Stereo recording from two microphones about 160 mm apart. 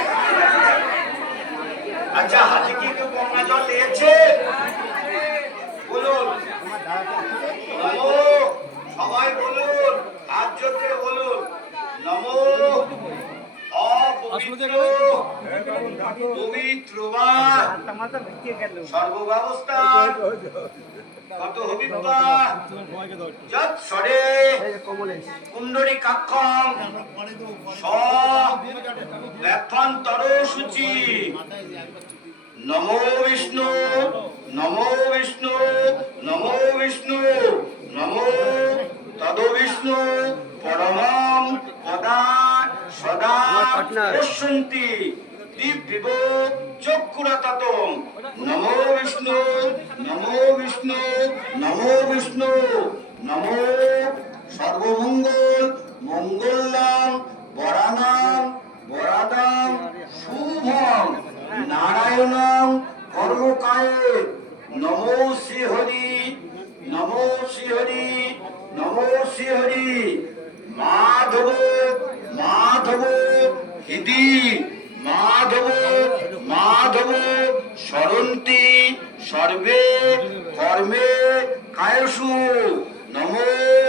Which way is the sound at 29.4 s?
45° right (ahead or behind).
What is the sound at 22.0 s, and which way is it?
A man's voice, 55° right (ahead or behind).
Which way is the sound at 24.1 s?
15° right (ahead or behind).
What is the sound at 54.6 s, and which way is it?
Music, 60° left (ahead or behind).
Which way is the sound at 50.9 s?
90° right.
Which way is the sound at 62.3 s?
25° left (ahead or behind).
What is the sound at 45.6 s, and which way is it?
Speech, 30° right (ahead or behind).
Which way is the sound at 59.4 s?
90° left.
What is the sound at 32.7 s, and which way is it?
A man's voice, 40° right (ahead or behind).